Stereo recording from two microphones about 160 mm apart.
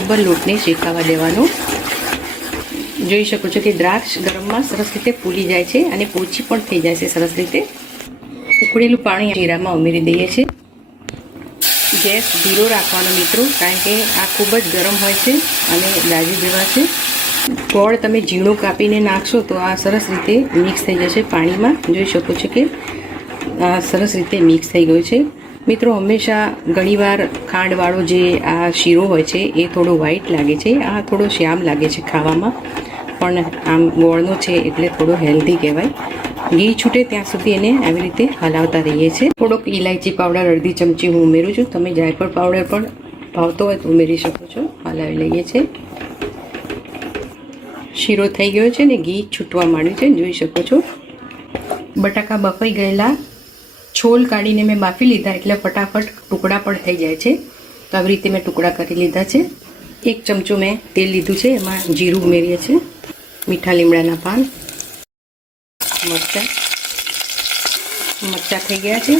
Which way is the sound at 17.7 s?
5° right (ahead or behind).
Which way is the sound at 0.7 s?
Centre (ahead or behind).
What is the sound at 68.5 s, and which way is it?
Speech, 5° right (ahead or behind).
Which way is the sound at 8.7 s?
Centre (ahead or behind).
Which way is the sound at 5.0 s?
5° right (ahead or behind).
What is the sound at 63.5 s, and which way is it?
Speech, 5° left (ahead or behind).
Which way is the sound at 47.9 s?
Centre (ahead or behind).